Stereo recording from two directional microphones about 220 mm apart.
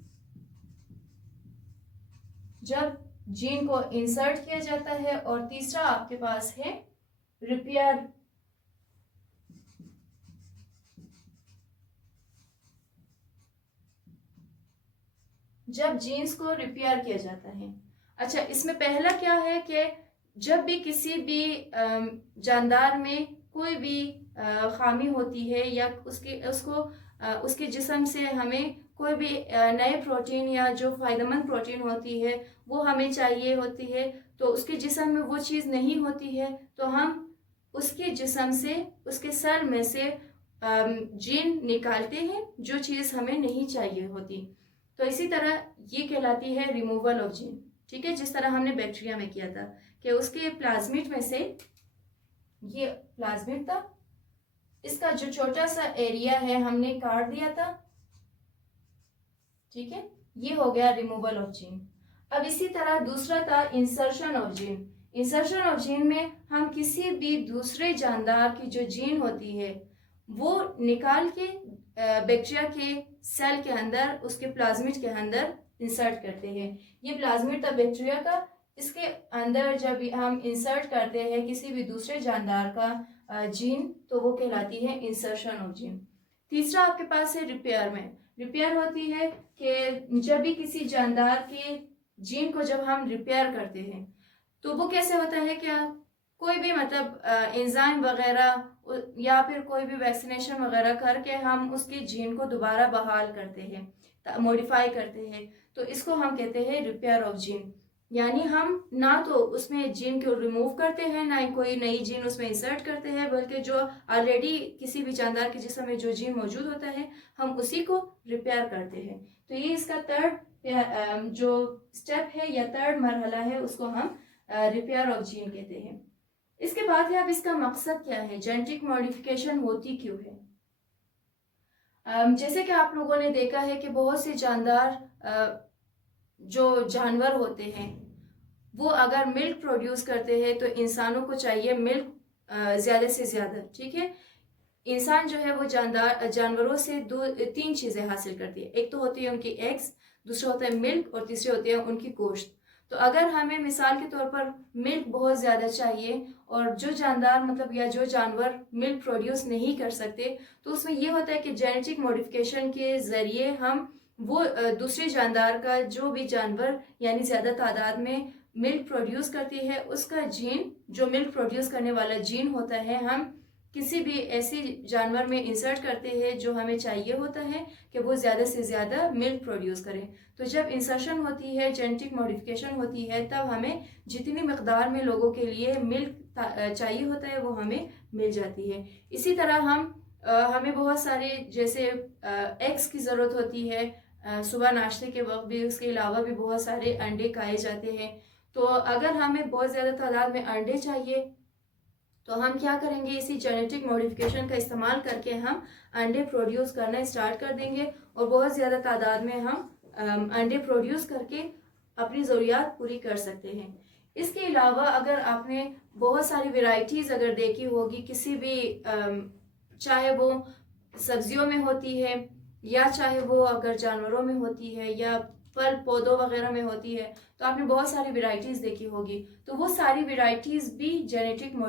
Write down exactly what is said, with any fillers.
जब जीन को इंसर्ट किया जाता है, और तीसरा आपके पास है रिपेयर जब जीन्स को रिपेयर किया जाता है। अच्छा, इसमें पहला क्या है कि जब भी किसी भी जानदार में कोई भी खामी होती है या उसके उसको उसके जिस्म से हमें कोई भी नए प्रोटीन या जो फ़ायदेमंद प्रोटीन होती है वो हमें चाहिए होती है, तो उसके जिस्म में वो चीज़ नहीं होती है, तो हम उसके जिस्म से, उसके सर में से जीन निकालते हैं जो चीज़ हमें नहीं चाहिए होती। तो इसी तरह ये कहलाती है रिमूवल ऑफ जीन। ठीक है, जिस तरह हमने बैक्टीरिया में किया था कि उसके प्लाज्मिड में से, ये प्लाज्मिड था, इसका जो छोटा सा एरिया है हमने काट दिया था। ठीक है, ये हो गया रिमूवल ऑफ जीन। अब इसी तरह दूसरा था insertion of gene. Insertion of gene में हम किसी भी दूसरे जानदार की जो जीन होती है वो निकाल के बैक्टीरिया के सेल के अंदर, उसके प्लाज्मिड के अंदर इंसर्ट करते हैं। ये प्लाज्मिड था बैक्टीरिया का, इसके अंदर जब हम इंसर्ट करते हैं किसी भी दूसरे जानदार का जीन तो वो कहलाती है इंसर्शन ऑफ जीन। तीसरा आपके पास है रिपेयर में। रिपेयर होती है कि जब भी किसी जानदार के जीन को जब हम रिपेयर करते हैं तो वो कैसे होता है, क्या कोई भी मतलब एंजाइम वगैरह या फिर कोई भी वैक्सीनेशन वगैरह करके हम उसके जीन को दोबारा बहाल करते हैं, मॉडिफाई करते हैं, तो इसको हम कहते हैं रिपेयर ऑफ जीन। यानी हम ना तो उसमें जीन को रिमूव करते हैं, ना ही कोई नई जीन उसमें इंसर्ट करते हैं, बल्कि जो ऑलरेडी किसी भी जानदार के जिस्म में जो जीन मौजूद होता है हम उसी को रिपेयर करते हैं। तो ये इसका थर्ड जो स्टेप है या थर्ड मरहला है, उसको हम रिपेयर ऑफ जीन कहते हैं। इसके बाद है अब इसका मकसद क्या है, जेनेटिक मॉडिफिकेशन होती क्यों है। जैसे कि आप लोगों ने देखा है कि बहुत से जानदार जो जानवर होते हैं वो अगर मिल्क प्रोड्यूस करते हैं तो इंसानों को चाहिए मिल्क ज़्यादा से ज़्यादा। ठीक है, इंसान जो है वो जानदार जानवरों से दो तीन चीज़ें हासिल करती है। एक तो होती है उनकी एग्स, दूसरा होता है मिल्क, और तीसरी होती है उनकी गोश्त। तो अगर हमें मिसाल के तौर पर मिल्क बहुत ज़्यादा चाहिए और जो जानदार मतलब या जो जानवर मिल्क प्रोड्यूस नहीं कर सकते, तो उसमें ये होता है कि जेनेटिक मॉडिफिकेशन के ज़रिए हम वो दूसरे जानदार का जो भी जानवर यानी ज़्यादा तादाद में मिल्क प्रोड्यूस करती है उसका जीन, जो मिल्क प्रोड्यूस करने वाला जीन होता है, हम किसी भी ऐसी जानवर में इंसर्ट करते हैं जो हमें चाहिए होता है कि वो ज़्यादा से ज़्यादा मिल्क प्रोड्यूस करें। तो जब इंसर्शन होती है, जेनेटिक मॉडिफिकेशन होती है, तब हमें जितनी मकदार में लोगों के लिए मिल्क चाहिए होता है वो हमें मिल जाती है। इसी तरह हम आ, हमें बहुत सारे जैसे एग्स की ज़रूरत होती है, आ, सुबह नाश्ते के वक्त भी, उसके अलावा भी बहुत सारे अंडे खाए जाते हैं। तो अगर हमें बहुत ज़्यादा तादाद में अंडे चाहिए तो हम क्या करेंगे, इसी जेनेटिक मॉडिफिकेशन का इस्तेमाल करके हम अंडे प्रोड्यूस करना स्टार्ट कर देंगे और बहुत ज़्यादा तादाद में हम अंडे प्रोड्यूस करके अपनी ज़रूरियात पूरी कर सकते हैं। इसके अलावा अगर आपने बहुत सारी वैरायटीज़ अगर देखी होगी किसी भी, चाहे वो सब्जियों में होती है या चाहे वो अगर जानवरों में होती है या फल पौधों वगैरह में होती है, तो आपने बहुत सारी वैरायटीज़ देखी होगी। तो वो सारी वैरायटीज़ भी जेनेटिक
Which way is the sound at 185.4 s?
50° left (ahead or behind).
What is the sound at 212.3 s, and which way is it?
Speech, 50° left (ahead or behind).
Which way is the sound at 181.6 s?
50° left (ahead or behind).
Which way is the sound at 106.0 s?
50° left (ahead or behind).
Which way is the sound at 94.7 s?
50° left (ahead or behind).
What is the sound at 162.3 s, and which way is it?
A woman's voice, 50° left (ahead or behind).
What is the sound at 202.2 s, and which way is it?
A woman's voice, 50° left (ahead or behind).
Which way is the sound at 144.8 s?
50° left (ahead or behind).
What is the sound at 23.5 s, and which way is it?
A woman's voice, 50° left (ahead or behind).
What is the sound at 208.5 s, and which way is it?
Speech, 50° left (ahead or behind).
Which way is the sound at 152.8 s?
50° left (ahead or behind).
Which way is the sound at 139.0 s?
50° left (ahead or behind).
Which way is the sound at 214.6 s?
50° left (ahead or behind).